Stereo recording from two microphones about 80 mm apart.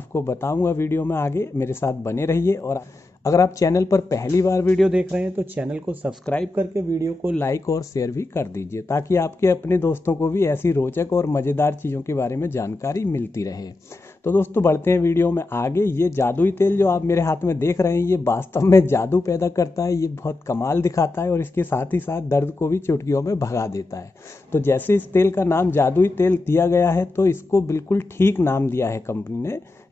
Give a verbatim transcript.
आपको बताऊंगा वीडियो में आगे, मेरे साथ बने रहिए। और अगर आप चैनल पर पहली बार वीडियो देख रहे हैं तो चैनल को सब्सक्राइब करके वीडियो को लाइक और शेयर भी कर दीजिए, ताकि आपके अपने दोस्तों को भी ऐसी रोचक और मज़ेदार चीज़ों के बारे में जानकारी मिलती रहे। तो दोस्तों बढ़ते हैं वीडियो में आगे। ये जादुई तेल जो आप मेरे हाथ में देख रहे हैं, ये वास्तव में जादू पैदा करता है। ये बहुत कमाल दिखाता है और इसके साथ ही साथ दर्द को भी चुटकियों में भगा देता है। तो जैसे इस तेल का नाम जादुई तेल दिया गया है, तो इसको बिल्कुल ठीक नाम दिया है कंपनी ने।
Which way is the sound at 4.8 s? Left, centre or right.
Centre.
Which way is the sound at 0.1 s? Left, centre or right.
Left.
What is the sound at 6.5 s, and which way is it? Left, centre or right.
Speech, right.